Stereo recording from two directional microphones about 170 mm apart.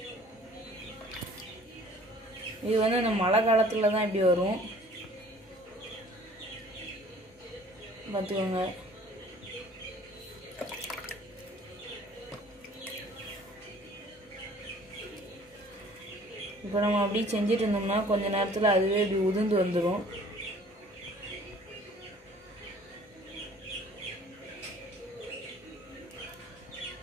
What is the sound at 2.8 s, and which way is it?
Speech, 35° right (ahead or behind).